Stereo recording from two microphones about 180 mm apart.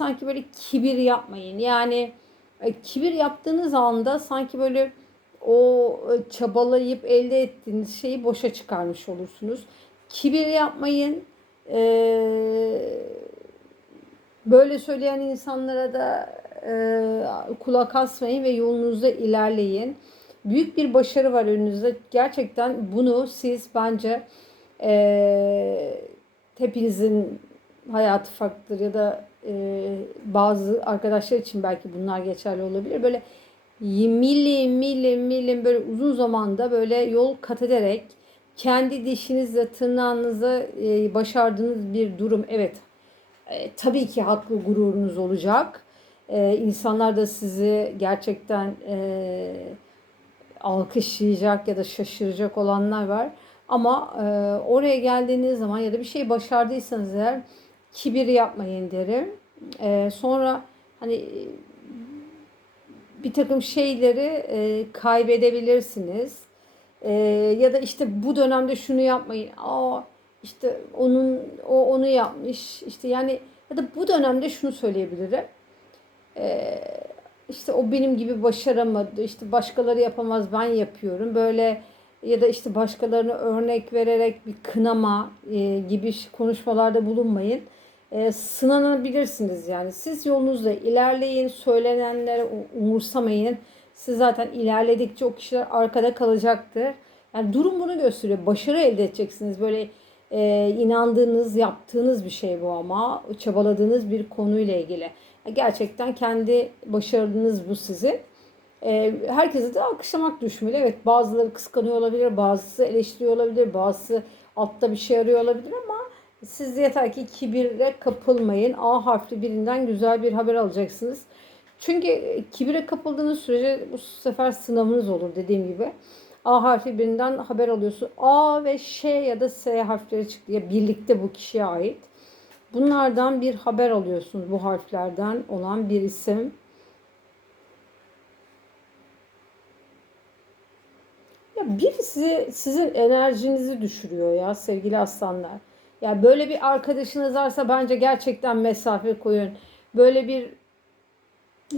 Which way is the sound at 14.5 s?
25° left (ahead or behind).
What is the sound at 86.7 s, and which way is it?
A woman's voice, 35° left (ahead or behind).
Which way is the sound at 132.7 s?
30° left (ahead or behind).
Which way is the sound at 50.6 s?
30° left (ahead or behind).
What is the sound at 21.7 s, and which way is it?
A woman's voice, 30° left (ahead or behind).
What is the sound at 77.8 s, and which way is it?
A woman's voice, 5° left (ahead or behind).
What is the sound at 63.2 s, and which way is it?
A woman's voice, 30° left (ahead or behind).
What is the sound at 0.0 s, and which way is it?
A woman's voice, 30° left (ahead or behind).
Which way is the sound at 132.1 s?
25° left (ahead or behind).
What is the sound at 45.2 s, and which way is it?
A woman's voice, 25° left (ahead or behind).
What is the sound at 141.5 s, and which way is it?
A woman's voice, 35° left (ahead or behind).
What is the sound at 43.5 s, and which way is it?
Speech, 45° left (ahead or behind).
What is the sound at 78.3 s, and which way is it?
Speech, 30° left (ahead or behind).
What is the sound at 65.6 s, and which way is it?
Speech, 30° left (ahead or behind).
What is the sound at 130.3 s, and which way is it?
A woman's voice, 30° left (ahead or behind).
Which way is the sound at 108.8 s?
35° left (ahead or behind).